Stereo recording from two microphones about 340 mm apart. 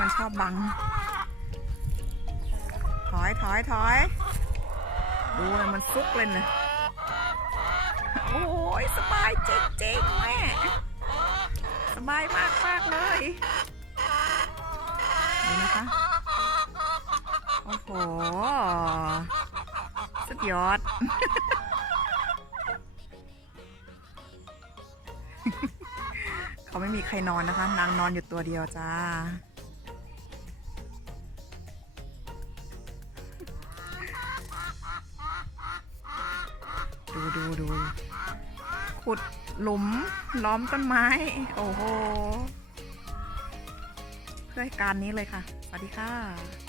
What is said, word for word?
มันชอบบังถอยถอยถอยดูมันซุกเลยนะโอ้ยสบายจริงๆแม่สบายมากมากเลยดูนะคะโอ้โหสุดยอดเขาไม่มีใครนอนนะคะนางนอนอยู่ตัวเดียวจ้าดูดูดูขุดหลุมล้อมต้นไม้โอ้โหเพื่อการนี้เลยค่ะสวัสดีค่ะ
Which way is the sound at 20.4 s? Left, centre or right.
Centre.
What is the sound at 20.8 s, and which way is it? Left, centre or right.
Speech, centre.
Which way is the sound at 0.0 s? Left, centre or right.
Centre.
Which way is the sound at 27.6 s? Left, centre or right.
Right.